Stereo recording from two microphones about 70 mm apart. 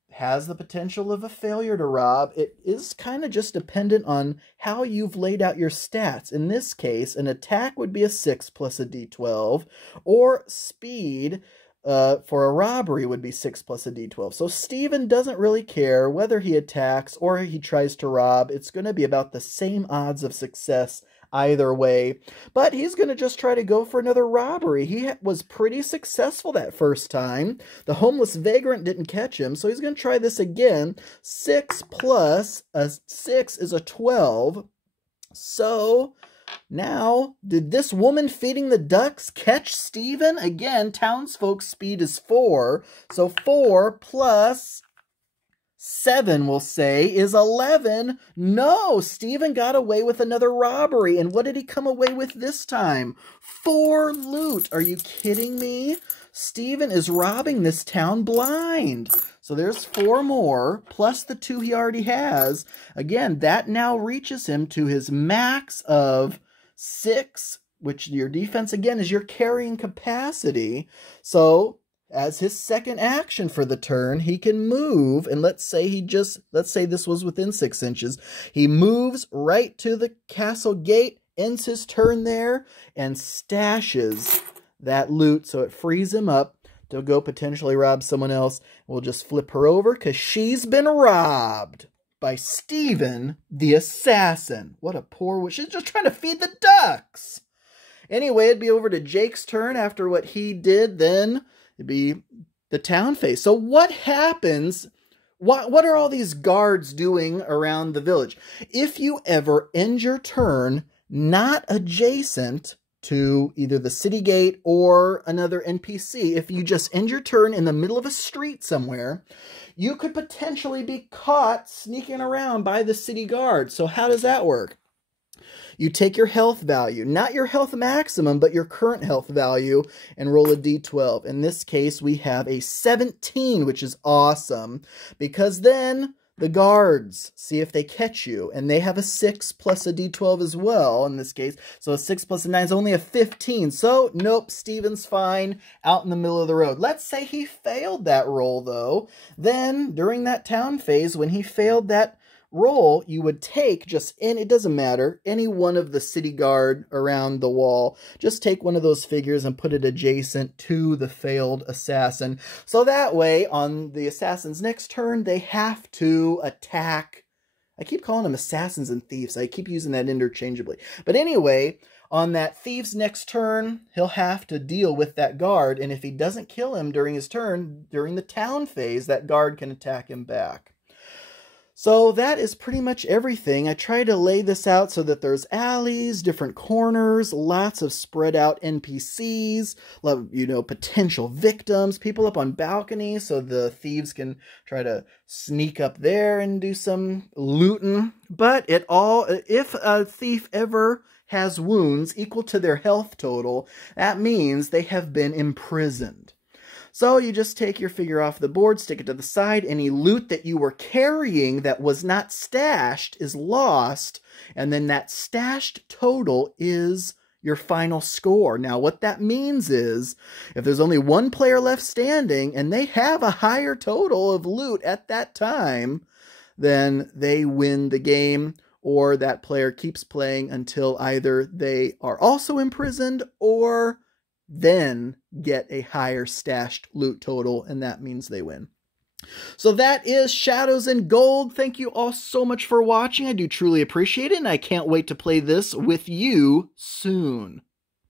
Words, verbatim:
has the potential of a failure to rob. It is kind of just dependent on how you've laid out your stats. In this case, an attack would be a six plus a d twelve, or speed uh, for a robbery would be six plus a d twelve. So Steven doesn't really care whether he attacks or he tries to rob. It's going to be about the same odds of success either way, but he's going to just try to go for another robbery. He was pretty successful that first time. The homeless vagrant didn't catch him, so he's going to try this again. six plus a six is a twelve. So now, did this woman feeding the ducks catch Steven? Again, townsfolk's speed is four, so four plus seven, we'll say, is eleven. No, Steven got away with another robbery. And what did he come away with this time? Four loot. Are you kidding me? Steven is robbing this town blind. So there's four more, plus the two he already has. Again, that now reaches him to his max of six, which your defense, again, is your carrying capacity. So as his second action for the turn, he can move, and let's say he just, let's say this was within six inches. He moves right to the castle gate, ends his turn there, and stashes that loot, so it frees him up to go potentially rob someone else. We'll just flip her over, because she's been robbed by Steven the assassin. What a poor, she's just trying to feed the ducks. Anyway, it'd be over to Jake's turn after what he did then. It'd be the town phase. So what happens? What, what are all these guards doing around the village? If you ever end your turn not adjacent to either the city gate or another N P C, if you just end your turn in the middle of a street somewhere, you could potentially be caught sneaking around by the city guard. So how does that work? You take your health value, not your health maximum, but your current health value, and roll a d twelve. In this case, we have a seventeen, which is awesome, because then the guards see if they catch you, and they have a six plus a d twelve as well in this case. So a six plus a nine is only a fifteen. So, nope, Steven's fine out in the middle of the road. Let's say he failed that roll, though. Then, during that town phase, when he failed that roll, you would take just in, it doesn't matter, any one of the city guard around the wall. Just take one of those figures and put it adjacent to the failed assassin. So that way, on the assassin's next turn, they have to attack. I keep calling them assassins and thieves. I keep using that interchangeably. But anyway, on that thief's next turn, he'll have to deal with that guard. And if he doesn't kill him during his turn, during the town phase, that guard can attack him back. So that is pretty much everything. I try to lay this out so that there's alleys, different corners, lots of spread out N P Cs, you know, potential victims, people up on balconies so the thieves can try to sneak up there and do some looting. But it all, if a thief ever has wounds equal to their health total, that means they have been imprisoned. So you just take your figure off the board, stick it to the side. Any loot that you were carrying that was not stashed is lost, and then that stashed total is your final score. Now, what that means is, if there's only one player left standing and they have a higher total of loot at that time, then they win the game, or that player keeps playing until either they are also imprisoned or then get a higher stashed loot total, and that means they win. So that is Shadows in Gold. Thank you all so much for watching. I do truly appreciate it, and I can't wait to play this with you soon.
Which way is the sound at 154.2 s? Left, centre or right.
Left.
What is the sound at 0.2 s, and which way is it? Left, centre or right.
Speech, left.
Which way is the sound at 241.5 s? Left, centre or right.
Left.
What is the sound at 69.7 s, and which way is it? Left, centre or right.
Speech, left.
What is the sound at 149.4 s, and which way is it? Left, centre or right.
Speech, left.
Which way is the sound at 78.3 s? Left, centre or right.
Left.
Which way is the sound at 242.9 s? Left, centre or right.
Centre.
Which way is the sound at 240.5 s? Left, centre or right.
Left.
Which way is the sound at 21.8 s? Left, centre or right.
Centre.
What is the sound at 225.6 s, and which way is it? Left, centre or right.
Speech, left.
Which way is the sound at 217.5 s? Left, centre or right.
Left.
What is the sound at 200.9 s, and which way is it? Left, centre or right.
Speech, left.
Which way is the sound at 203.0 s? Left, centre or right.
Left.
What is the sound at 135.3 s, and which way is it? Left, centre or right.
Speech, left.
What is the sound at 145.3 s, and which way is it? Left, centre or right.
Speech, centre.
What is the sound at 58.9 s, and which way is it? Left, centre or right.
Speech, left.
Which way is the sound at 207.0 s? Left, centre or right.
Left.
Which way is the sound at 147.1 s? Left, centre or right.
Centre.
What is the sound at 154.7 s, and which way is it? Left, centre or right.
Speech, left.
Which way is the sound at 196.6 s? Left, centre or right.
Centre.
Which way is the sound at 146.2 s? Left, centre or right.
Left.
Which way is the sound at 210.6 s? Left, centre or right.
Left.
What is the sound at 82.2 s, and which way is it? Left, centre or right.
Speech, left.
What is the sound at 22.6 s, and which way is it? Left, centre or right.
Speech, left.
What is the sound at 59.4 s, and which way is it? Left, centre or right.
Speech, left.